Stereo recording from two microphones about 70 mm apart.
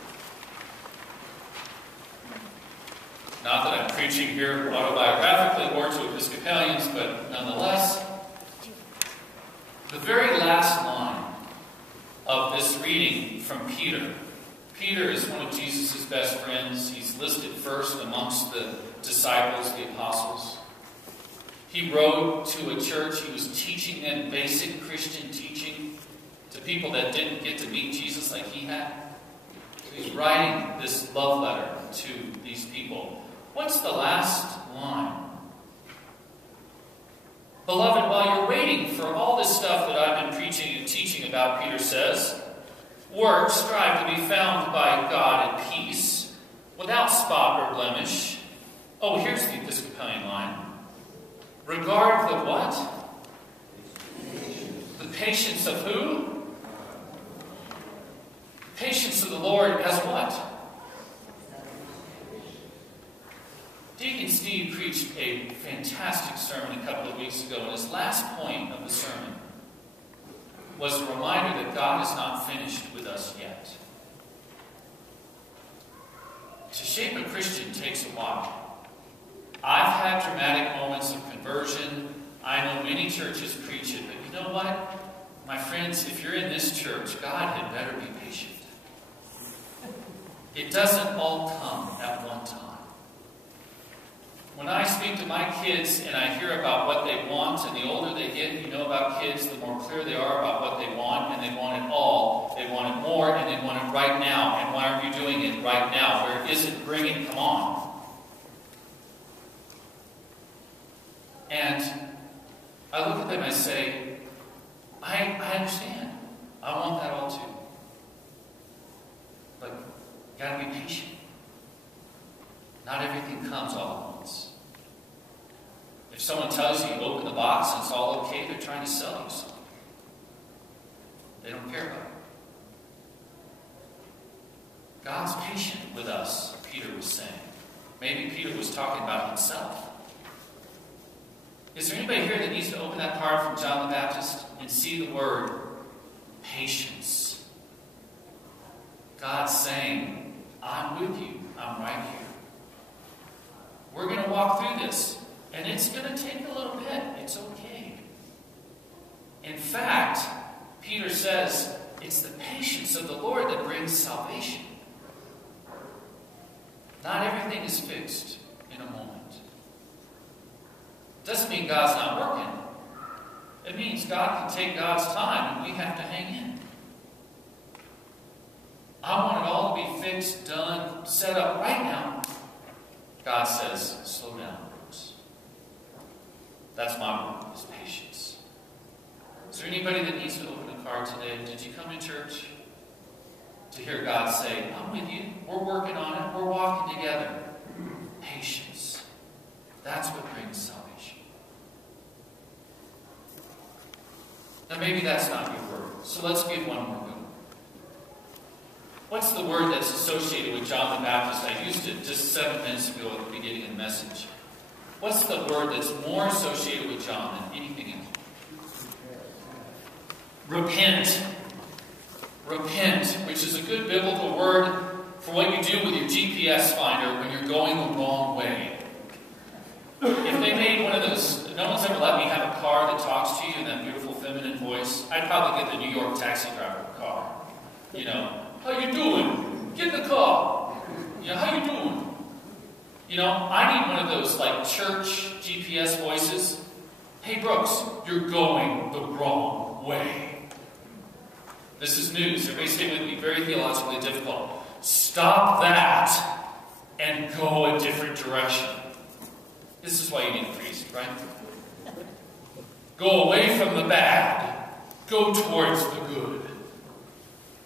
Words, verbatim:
Not that I'm preaching here autobiographically or to Episcopalians, but nonetheless, the very last line of this reading from Peter. Peter is one of Jesus' best friends. He's listed first amongst the disciples, the apostles. He wrote to a church. He was teaching them basic Christian teaching to people that didn't get to meet Jesus like he had. So he's writing this love letter to these people. What's the last line? Beloved, while you're waiting for all this stuff that I've been preaching and teaching about, Peter says, work, strive to be found by God in peace, without spot or blemish. Oh, here's the Episcopalian line. Regard the what? The patience of who? Patience of the Lord as what? Deacon Steve preached a fantastic sermon a couple of weeks ago, and his last point of the sermon was a reminder that God is not finished with us yet. To shape a Christian takes a while. I've had dramatic moments of conversion. I know many churches preach it, but you know what? My friends, if you're in this church, God had better be patient. It doesn't all come at one time. When I speak to my kids and I hear about what they want, and the older they get, you know about kids, the more clear they are about what they want, and they want it all. They want it more, and they want it right now. And why aren't you doing it right now? Where is it? Bring it. Come on. And I look at them and I say, I, I understand. I want that all too. But you've got to be patient. Not everything comes all at once. If someone tells you you open the box and it's all okay, they're trying to sell you something. They don't care about it. God's patient with us, Peter was saying. Maybe Peter was talking about himself. Is there anybody here that needs to open that card from John the Baptist and see the word patience? God's saying, I'm with you. I'm right here. We're going to walk through this, and it's going to take a little bit. It's okay. In fact, Peter says, it's the patience of the Lord that brings salvation. Not everything is fixed in a moment. Doesn't mean God's not working. It means God can take God's time, and we have to hang in. I want it all to be fixed, done, set up right now. God says, slow down, folks. That's my word, is patience. Is there anybody that needs to open a card today? Did you come to church to hear God say, I'm with you. We're working on it. We're walking together. Patience. That's what brings salvation. Now maybe that's not your word. So let's give one more go. What's the word that's associated with John the Baptist? I used it just seven minutes ago at the beginning of the message. What's the word that's more associated with John than anything else? Repent. Repent, which is a good biblical word for what you do with your G P S finder when you're going the wrong way. If they made one of those, no one's ever let me have a car that talks to you in that beautiful feminine voice, I'd probably get the New York taxi driver car. You know, how you doing? Get in the car. Yeah, how you doing? You know, I need one of those like church G P S voices. Hey Brooks, you're going the wrong way. This is news. Everybody stay with me. Very theologically difficult. Stop that and go a different direction. This is why you need a priest, right? Go away from the bad. Go towards the good.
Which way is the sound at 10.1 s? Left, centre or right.
Centre.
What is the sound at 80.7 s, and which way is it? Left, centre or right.
A man's voice, centre.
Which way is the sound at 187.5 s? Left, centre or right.
Centre.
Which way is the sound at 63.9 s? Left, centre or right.
Centre.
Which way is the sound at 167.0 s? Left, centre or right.
Centre.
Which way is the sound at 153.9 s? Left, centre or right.
Centre.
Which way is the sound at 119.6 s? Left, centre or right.
Centre.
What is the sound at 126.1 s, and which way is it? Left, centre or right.
A man's voice, centre.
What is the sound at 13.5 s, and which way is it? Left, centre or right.
Speech, centre.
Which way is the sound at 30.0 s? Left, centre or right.
Centre.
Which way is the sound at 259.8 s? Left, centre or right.
Centre.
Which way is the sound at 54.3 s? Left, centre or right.
Centre.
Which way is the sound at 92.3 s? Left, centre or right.
Centre.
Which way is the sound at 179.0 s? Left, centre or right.
Centre.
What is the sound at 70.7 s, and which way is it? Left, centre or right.
A man's voice, centre.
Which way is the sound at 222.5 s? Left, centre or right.
Centre.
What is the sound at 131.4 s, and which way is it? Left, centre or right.
A man's voice, centre.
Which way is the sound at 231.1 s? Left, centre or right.
Centre.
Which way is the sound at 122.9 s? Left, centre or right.
Centre.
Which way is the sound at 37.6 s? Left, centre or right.
Centre.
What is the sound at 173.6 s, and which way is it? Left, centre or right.
Speech, centre.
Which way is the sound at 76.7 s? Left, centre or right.
Centre.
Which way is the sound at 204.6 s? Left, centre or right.
Centre.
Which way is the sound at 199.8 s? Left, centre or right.
Centre.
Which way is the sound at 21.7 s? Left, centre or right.
Centre.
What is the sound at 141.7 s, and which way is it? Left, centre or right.
A man's voice, centre.